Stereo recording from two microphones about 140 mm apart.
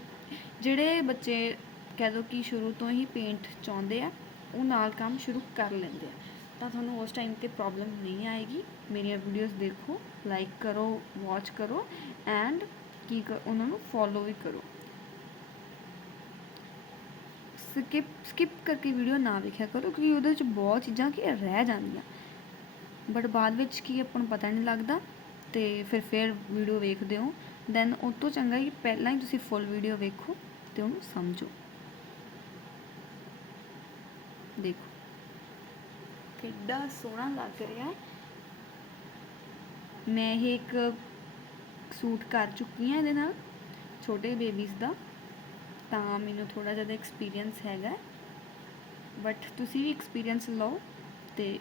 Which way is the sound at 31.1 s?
65° left (ahead or behind).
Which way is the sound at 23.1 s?
70° left (ahead or behind).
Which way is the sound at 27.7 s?
70° left (ahead or behind).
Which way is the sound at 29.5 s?
65° left (ahead or behind).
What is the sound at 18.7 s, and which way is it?
A woman's voice, 70° left (ahead or behind).